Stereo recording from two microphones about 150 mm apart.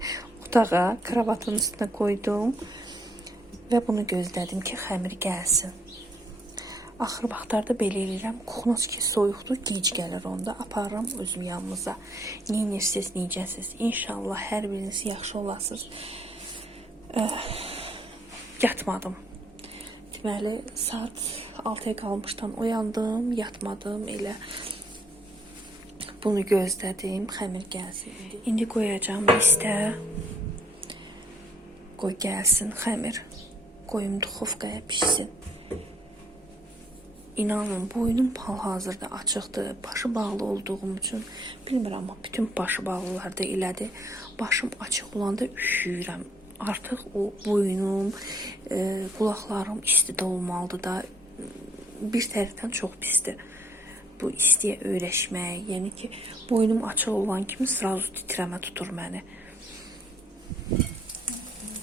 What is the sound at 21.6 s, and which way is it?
A woman's voice, 40° right (ahead or behind).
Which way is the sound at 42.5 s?
10° right (ahead or behind).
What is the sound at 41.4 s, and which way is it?
A woman's voice, 40° right (ahead or behind).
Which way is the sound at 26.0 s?
35° right (ahead or behind).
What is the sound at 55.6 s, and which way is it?
A woman's voice, 40° right (ahead or behind).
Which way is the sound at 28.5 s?
5° right (ahead or behind).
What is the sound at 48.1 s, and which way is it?
Speech, 25° right (ahead or behind).